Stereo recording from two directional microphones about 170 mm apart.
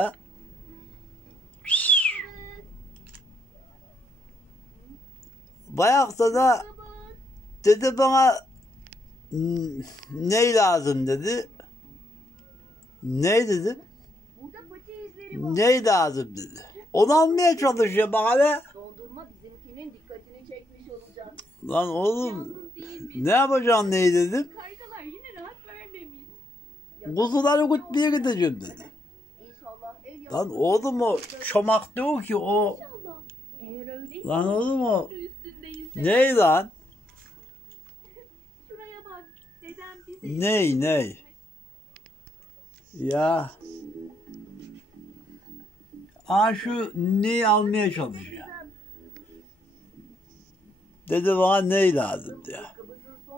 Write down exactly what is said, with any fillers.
Bayakta da dedi bana ne lazım dedi. Ne dedim? Ne lazım dedi. Onu almaya çalışıyor bana ve dondurma bizimkinin dikkatini çekmiş olacak. Lan oğlum ne yapacaksın neyi dedim. Kargalar yine rahat vermemiş. Kuzuları kutluya gideceğim dedi. Lan oğlum o çomak diyor ki o. Lan oğlum o. Ney lan? Ney ney? Ya. Aa şu neyi almaya çalışıyor. Dedi bana ney lazım diye.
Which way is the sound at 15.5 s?
20° left (ahead or behind).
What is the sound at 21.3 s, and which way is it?
Speech, 10° left (ahead or behind).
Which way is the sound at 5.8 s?
20° left (ahead or behind).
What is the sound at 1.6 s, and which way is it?
Cat, 10° left (ahead or behind).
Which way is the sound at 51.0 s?
10° left (ahead or behind).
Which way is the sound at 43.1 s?
5° left (ahead or behind).